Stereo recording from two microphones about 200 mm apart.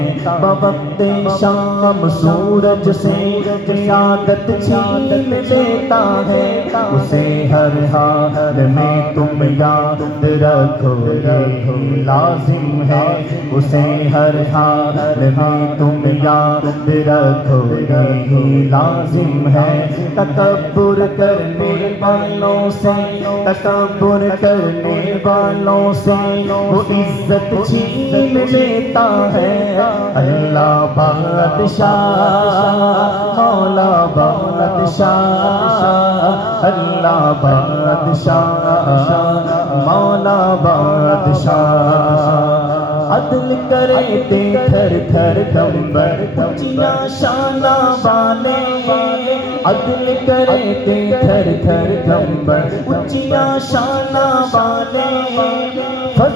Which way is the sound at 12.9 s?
20° left (ahead or behind).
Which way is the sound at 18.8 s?
20° left (ahead or behind).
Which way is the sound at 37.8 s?
20° left (ahead or behind).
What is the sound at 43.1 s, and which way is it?
Music, 15° left (ahead or behind).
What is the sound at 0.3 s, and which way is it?
Mantra, 15° left (ahead or behind).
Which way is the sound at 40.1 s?
15° left (ahead or behind).